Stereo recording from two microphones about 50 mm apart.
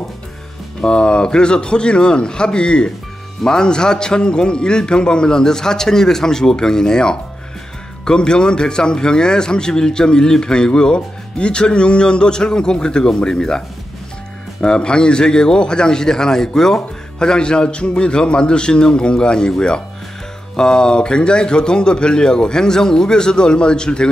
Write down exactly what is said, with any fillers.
어, 그래서 토지는 합이 만 사천일 평방미터인데 사천이백삼십오 평이네요. 건평은 백삼 평에 삼십일 점 일이 평이고요. 이천육 년도 철근 콘크리트 건물입니다. 어, 방이 세 개고 화장실이 하나 있고요. 화장실 하나 충분히 더 만들 수 있는 공간이고요. 어, 굉장히 교통도 편리하고 횡성읍에서도 얼마든지 출퇴근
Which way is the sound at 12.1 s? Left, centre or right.
Centre.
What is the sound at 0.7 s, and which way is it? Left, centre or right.
A man's voice, centre.